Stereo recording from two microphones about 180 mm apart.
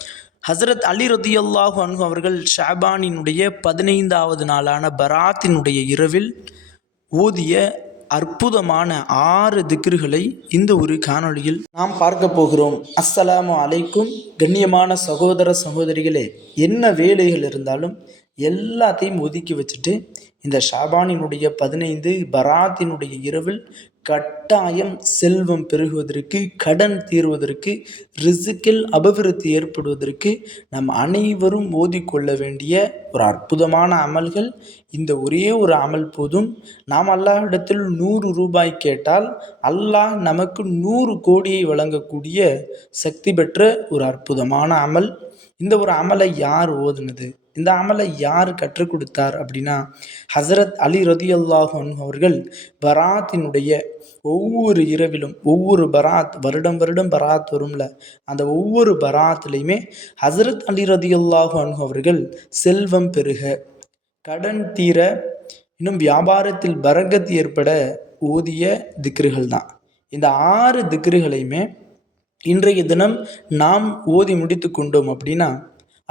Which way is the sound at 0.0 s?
45° left (ahead or behind).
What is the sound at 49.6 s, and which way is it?
A man's voice, 35° left (ahead or behind).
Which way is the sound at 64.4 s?
50° left (ahead or behind).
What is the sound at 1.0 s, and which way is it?
A man's voice, 50° left (ahead or behind).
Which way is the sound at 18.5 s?
35° left (ahead or behind).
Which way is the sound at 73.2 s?
35° left (ahead or behind).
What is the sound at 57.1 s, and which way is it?
Speech, 30° left (ahead or behind).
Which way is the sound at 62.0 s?
30° left (ahead or behind).